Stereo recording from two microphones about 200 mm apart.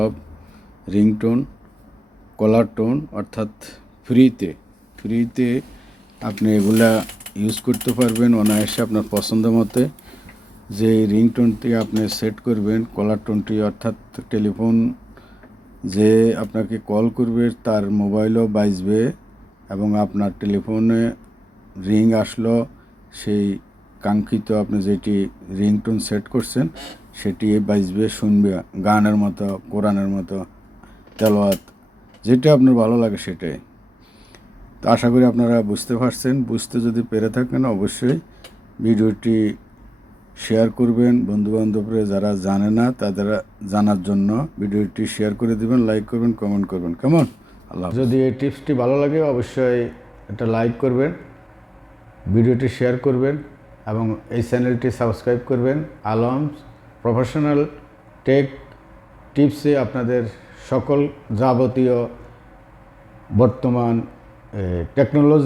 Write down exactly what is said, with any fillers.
Ringtone, কলার tone, অর্থাৎ ফ্রিতে ফ্রিতে আপনি এগুলা ইউজ করতে পারবেন অনায়াসে আপনার পছন্দ মতে। যে রিংটোনটি আপনি সেট করবেন, কলার টোনটি অর্থাৎ টেলিফোন যে আপনাকে কল করবে তার মোবাইলও বাজবে এবং আপনার টেলিফোনে রিং আসলো সেই কাঙ্ক্ষিত আপনি যেটি রিংটোন সেট করছেন সেটি বাজবে, শুনবে গানের মতো, কোরআনের মতো, তেলাওয়াত, যেটা আপনার ভালো লাগে সেটাই। তো আশা করি আপনারা বুঝতে পারছেন। বুঝতে যদি পেরে থাকেন অবশ্যই ভিডিওটি শেয়ার করবেন বন্ধুবান্ধবরা যারা জানে না তাদের জানার জন্য ভিডিওটি শেয়ার করে দিবেন, লাইক করবেন, কমেন্ট করবেন। কেমন? আল্লাহ। যদি এই টিপসটি ভালো লাগে অবশ্যই একটা লাইক করবেন, ভিডিওটি শেয়ার করবেন এবং এই চ্যানেলটি সাবস্ক্রাইব করবেন। আলমস প্রফেশনাল টেক টিপসে আপনাদের সকল যাবতীয় বর্তমান টেকনোলজি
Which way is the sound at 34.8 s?
10° right (ahead or behind).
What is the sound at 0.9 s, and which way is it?
Speech, centre (ahead or behind).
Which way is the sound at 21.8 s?
10° right (ahead or behind).